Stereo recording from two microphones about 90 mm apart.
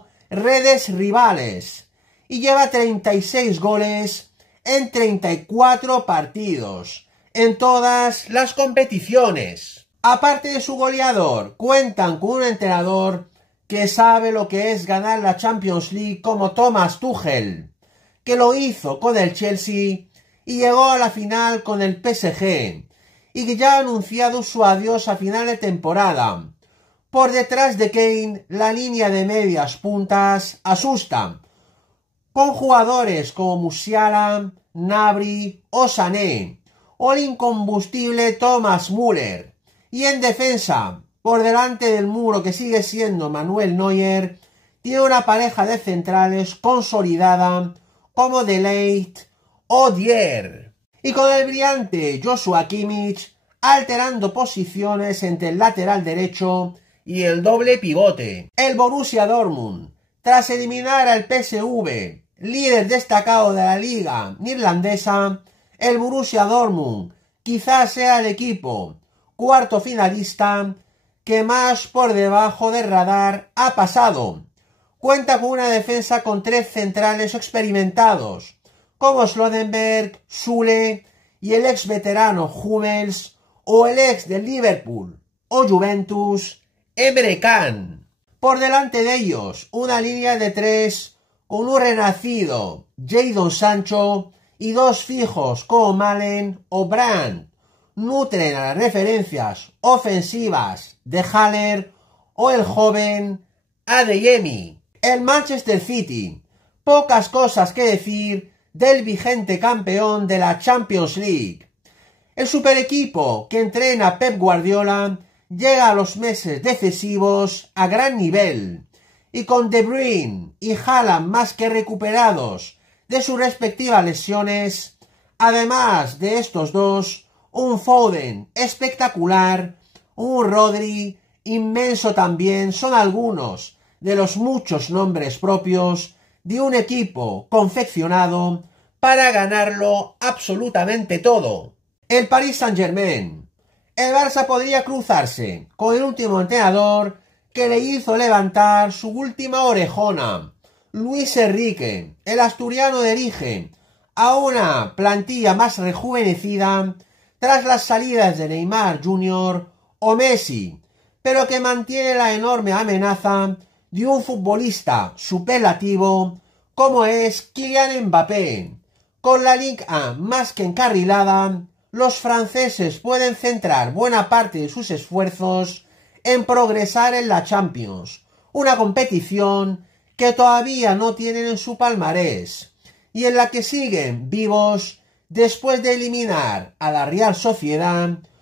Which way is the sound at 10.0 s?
35° right (ahead or behind).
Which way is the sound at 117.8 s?
25° right (ahead or behind).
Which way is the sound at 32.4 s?
35° right (ahead or behind).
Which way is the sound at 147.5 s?
30° right (ahead or behind).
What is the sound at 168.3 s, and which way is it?
Speech, 45° right (ahead or behind).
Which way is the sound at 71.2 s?
35° right (ahead or behind).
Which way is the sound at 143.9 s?
35° right (ahead or behind).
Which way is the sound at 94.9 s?
40° right (ahead or behind).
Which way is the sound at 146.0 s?
40° right (ahead or behind).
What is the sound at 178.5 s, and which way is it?
Speech, 35° right (ahead or behind).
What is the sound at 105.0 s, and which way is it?
Speech, 35° right (ahead or behind).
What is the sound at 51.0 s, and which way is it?
Speech, 35° right (ahead or behind).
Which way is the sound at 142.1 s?
35° right (ahead or behind).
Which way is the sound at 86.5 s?
15° right (ahead or behind).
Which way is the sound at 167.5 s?
60° right (ahead or behind).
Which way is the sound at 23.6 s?
35° right (ahead or behind).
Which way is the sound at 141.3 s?
15° right (ahead or behind).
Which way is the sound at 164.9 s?
30° right (ahead or behind).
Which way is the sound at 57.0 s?
15° right (ahead or behind).